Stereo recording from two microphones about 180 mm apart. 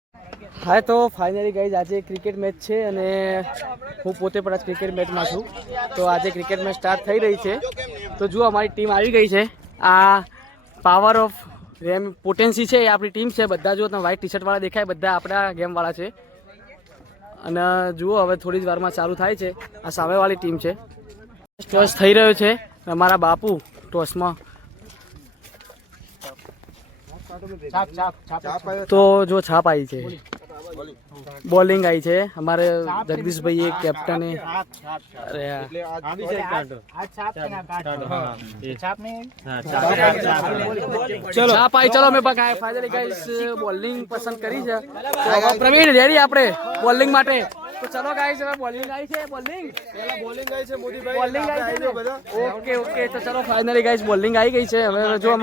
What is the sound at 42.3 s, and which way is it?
Speech, 45° right (ahead or behind).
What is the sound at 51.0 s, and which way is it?
Speech, 10° right (ahead or behind).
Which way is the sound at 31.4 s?
20° left (ahead or behind).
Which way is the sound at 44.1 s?
10° right (ahead or behind).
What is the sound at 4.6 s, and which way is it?
A man's voice, 55° right (ahead or behind).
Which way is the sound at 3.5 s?
75° right (ahead or behind).